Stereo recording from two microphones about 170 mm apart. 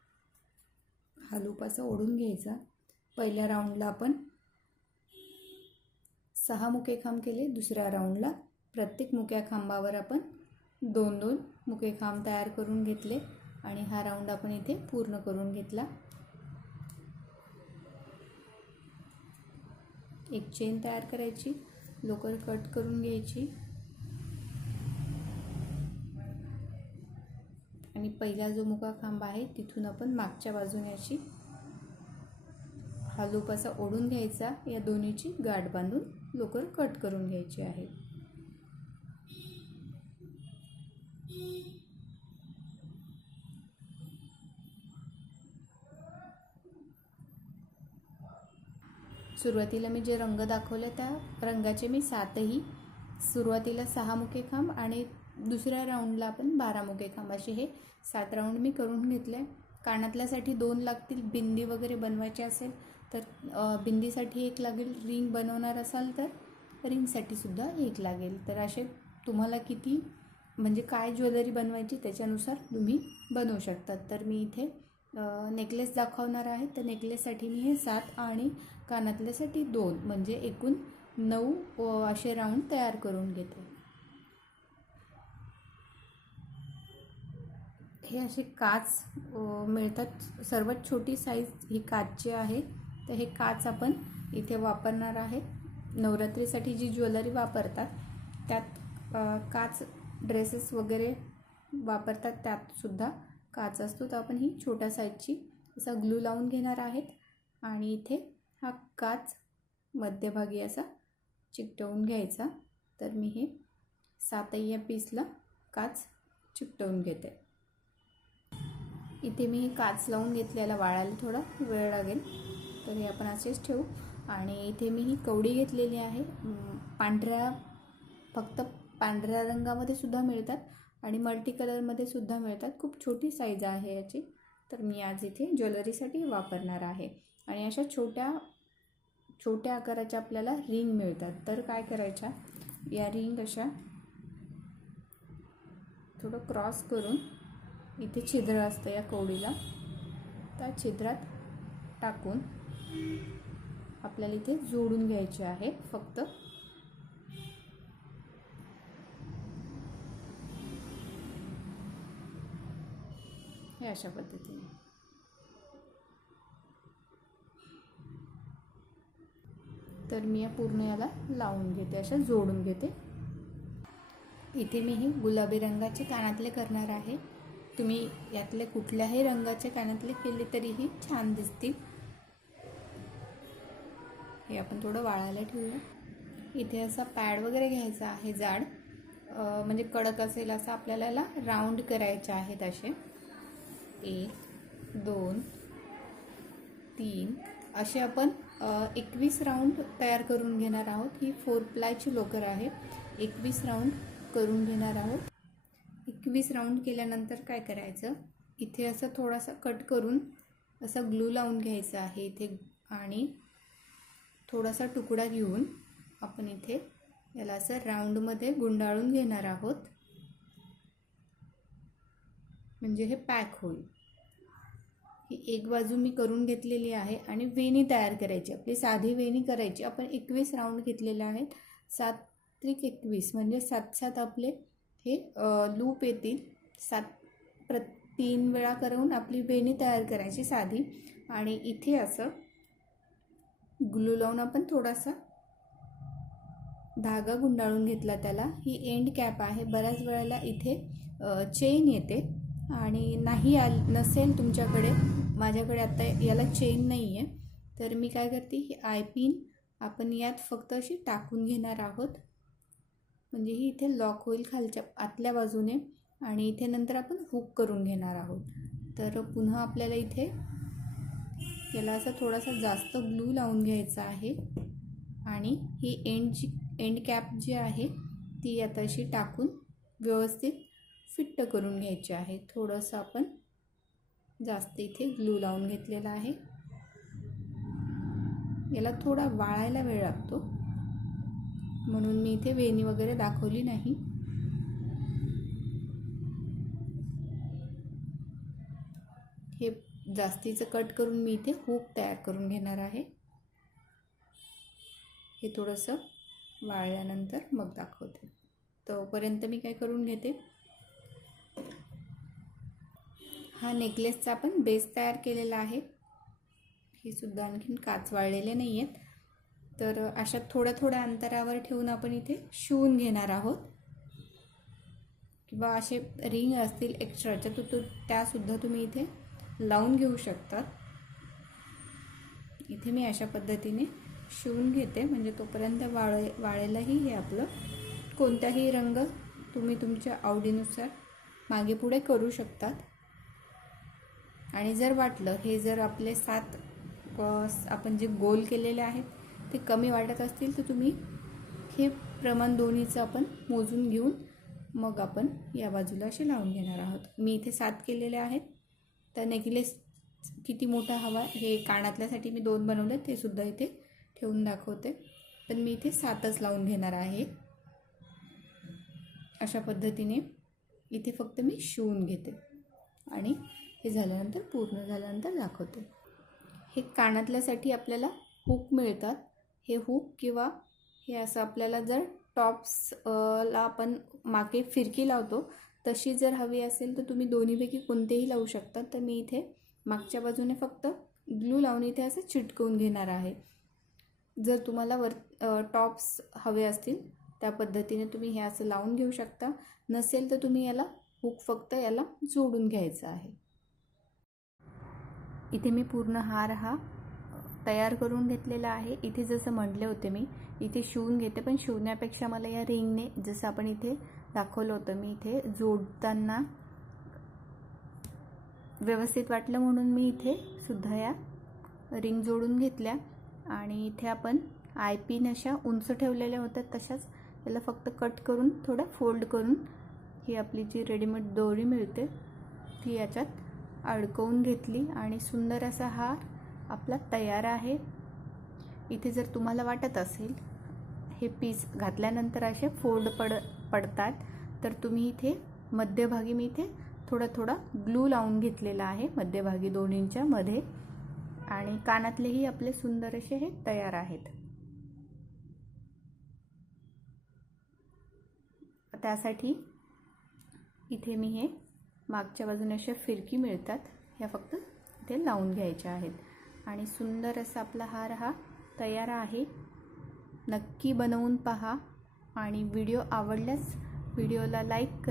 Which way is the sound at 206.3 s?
45° left (ahead or behind).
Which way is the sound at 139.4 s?
25° left (ahead or behind).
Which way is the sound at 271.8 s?
40° left (ahead or behind).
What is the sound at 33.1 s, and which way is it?
A woman's voice, 30° left (ahead or behind).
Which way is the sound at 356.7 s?
45° left (ahead or behind).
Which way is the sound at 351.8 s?
45° left (ahead or behind).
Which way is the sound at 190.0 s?
35° left (ahead or behind).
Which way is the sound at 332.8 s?
45° left (ahead or behind).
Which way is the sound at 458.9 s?
15° right (ahead or behind).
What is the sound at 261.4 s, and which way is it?
A woman's voice, 40° left (ahead or behind).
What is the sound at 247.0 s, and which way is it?
A woman's voice, 40° left (ahead or behind).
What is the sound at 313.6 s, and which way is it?
A woman's voice, 35° left (ahead or behind).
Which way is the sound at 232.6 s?
40° left (ahead or behind).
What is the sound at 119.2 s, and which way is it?
A woman's voice, 30° left (ahead or behind).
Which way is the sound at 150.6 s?
25° left (ahead or behind).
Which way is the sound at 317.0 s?
40° left (ahead or behind).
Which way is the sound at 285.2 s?
35° left (ahead or behind).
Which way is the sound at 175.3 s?
35° left (ahead or behind).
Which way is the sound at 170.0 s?
25° left (ahead or behind).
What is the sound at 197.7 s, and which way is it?
A woman's voice, 35° left (ahead or behind).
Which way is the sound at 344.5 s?
45° left (ahead or behind).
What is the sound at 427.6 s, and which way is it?
A woman's voice, 15° right (ahead or behind).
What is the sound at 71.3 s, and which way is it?
A woman's voice, 35° left (ahead or behind).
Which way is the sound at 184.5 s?
40° left (ahead or behind).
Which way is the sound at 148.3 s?
30° left (ahead or behind).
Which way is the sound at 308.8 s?
40° left (ahead or behind).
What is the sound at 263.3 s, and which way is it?
A woman's voice, 40° left (ahead or behind).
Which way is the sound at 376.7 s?
40° left (ahead or behind).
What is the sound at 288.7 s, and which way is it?
A woman's voice, 35° left (ahead or behind).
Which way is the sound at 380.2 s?
40° left (ahead or behind).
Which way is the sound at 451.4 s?
10° right (ahead or behind).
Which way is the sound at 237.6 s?
40° left (ahead or behind).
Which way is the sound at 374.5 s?
20° left (ahead or behind).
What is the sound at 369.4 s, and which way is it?
Speech, 40° left (ahead or behind).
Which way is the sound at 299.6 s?
40° left (ahead or behind).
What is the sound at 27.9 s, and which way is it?
A woman's voice, 30° left (ahead or behind).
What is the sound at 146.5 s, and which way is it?
A woman's voice, 30° left (ahead or behind).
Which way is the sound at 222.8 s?
40° left (ahead or behind).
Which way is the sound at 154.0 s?
25° left (ahead or behind).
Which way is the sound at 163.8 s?
30° left (ahead or behind).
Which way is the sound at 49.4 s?
30° left (ahead or behind).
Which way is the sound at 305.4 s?
40° left (ahead or behind).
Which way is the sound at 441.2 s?
5° right (ahead or behind).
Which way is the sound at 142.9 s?
35° left (ahead or behind).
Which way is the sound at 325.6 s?
40° left (ahead or behind).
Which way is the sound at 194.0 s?
35° left (ahead or behind).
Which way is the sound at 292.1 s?
40° left (ahead or behind).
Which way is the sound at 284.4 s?
35° left (ahead or behind).